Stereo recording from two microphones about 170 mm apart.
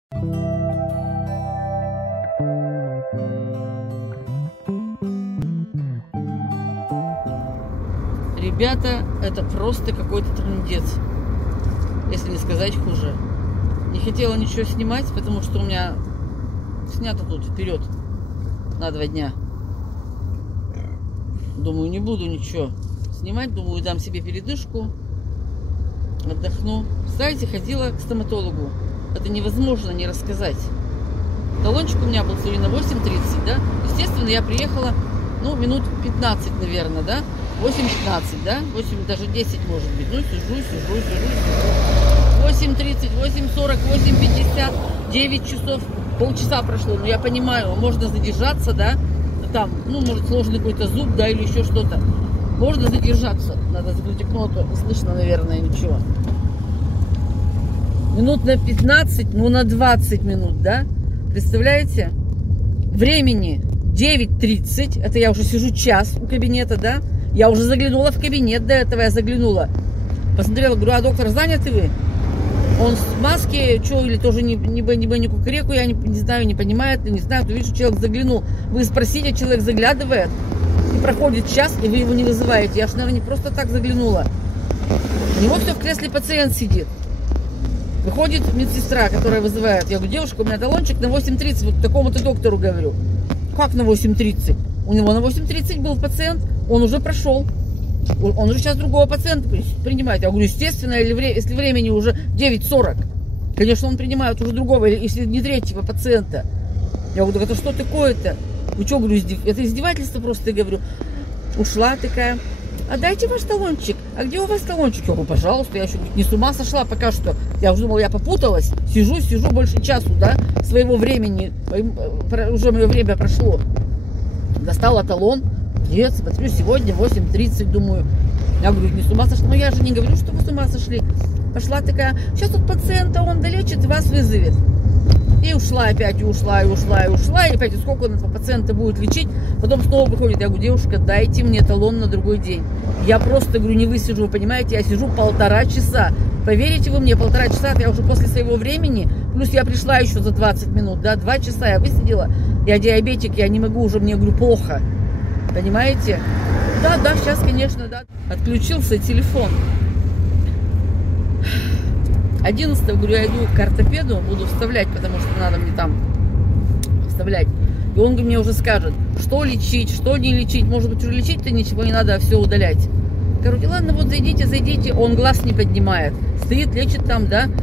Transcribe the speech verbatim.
Ребята, это просто какой-то трындец, если не сказать хуже. Не хотела ничего снимать, потому что у меня снято тут вперед на два дня. Думаю, не буду ничего снимать, думаю, дам себе передышку, отдохну. Кстати, ходила к стоматологу. Это невозможно не рассказать. Талончик у меня был сегодня на восемь тридцать, да? Естественно, я приехала, ну, минут пятнадцать, наверное, да? восемь пятнадцать, да? восемь, даже десять, может быть. Ну, сижу, сижу, сижу, сижу. восемь тридцать, восемь сорок, восемь пятьдесят, девять часов, полчаса прошло. Ну, я понимаю, можно задержаться, да? Там, ну, может, сложный какой-то зуб, да, или еще что-то. Можно задержаться. Надо закрыть окно, а то не слышно, наверное, ничего. Минут на пятнадцать, ну, на двадцать минут, да? Представляете? Времени девять тридцать. Это я уже сижу час у кабинета, да? Я уже заглянула в кабинет, до этого я заглянула. Посмотрела, говорю, а доктор, заняты вы? Он в маске, что, или тоже не, не, не, не кукареку, я не, не знаю, не понимает, не знаю. Ты видишь, человек заглянул. Вы спросите, человек заглядывает, и проходит час, и вы его не вызываете. Я ж, наверное, не просто так заглянула. У него все в кресле пациент сидит. Выходит медсестра, которая вызывает. Я говорю, девушка, у меня талончик на восемь тридцать, вот такому-то доктору говорю. Как на восемь тридцать? У него на восемь тридцать был пациент, он уже прошел. Он уже сейчас другого пациента принимает. Я говорю, естественно, если времени уже девять сорок, конечно, он принимает уже другого, если не третьего пациента. Я говорю, это что такое-то? Вы что, говорю, это издевательство просто, я говорю. Ушла такая, а дайте ваш талончик. А где у вас талончик? Я говорю, пожалуйста, я еще не с ума сошла пока что. Я уже думала, я попуталась. Сижу, сижу больше часу, да, своего времени. Уже мое время прошло. Достала талон. Нет, смотрю, сегодня восемь тридцать, думаю. Я говорю, не с ума сошла. Но я же не говорю, что вы с ума сошли. Пошла такая, сейчас тут пациента он долечит, вас вызовет. И ушла опять, и ушла, и ушла, и ушла. И опять, сколько он этого пациента будет лечить. Потом снова выходит, я говорю, девушка, дайте мне талон на другой день. Я просто, говорю, не высижу, вы понимаете, я сижу полтора часа. Поверите вы мне, полтора часа, это я уже после своего времени. Плюс я пришла еще за двадцать минут, да, два часа я высидела. Я диабетик, я не могу уже, мне, говорю, плохо. Понимаете? Да, да, сейчас, конечно, да. Отключился телефон. одиннадцатого, говорю, я иду к ортопеду, буду вставлять, потому что надо мне там вставлять. И он мне уже скажет, что лечить, что не лечить. Может быть, уже лечить-то ничего не надо, а все удалять. Короче, ладно, вот зайдите, зайдите. Он глаз не поднимает. Стоит, лечит там, да.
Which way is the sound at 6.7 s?
20° right (ahead or behind).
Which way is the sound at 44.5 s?
10° left (ahead or behind).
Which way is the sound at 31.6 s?
35° right (ahead or behind).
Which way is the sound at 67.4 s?
10° left (ahead or behind).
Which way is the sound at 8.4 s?
Centre (ahead or behind).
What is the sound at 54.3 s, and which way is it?
Speech, 5° right (ahead or behind).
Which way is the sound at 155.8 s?
10° left (ahead or behind).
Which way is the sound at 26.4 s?
Centre (ahead or behind).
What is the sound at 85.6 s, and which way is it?
Speech, 10° left (ahead or behind).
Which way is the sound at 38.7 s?
40° right (ahead or behind).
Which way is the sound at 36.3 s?
40° right (ahead or behind).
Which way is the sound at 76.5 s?
10° left (ahead or behind).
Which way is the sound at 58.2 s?
Centre (ahead or behind).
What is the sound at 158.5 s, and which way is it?
Speech, 5° left (ahead or behind).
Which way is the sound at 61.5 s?
10° left (ahead or behind).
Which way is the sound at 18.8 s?
40° right (ahead or behind).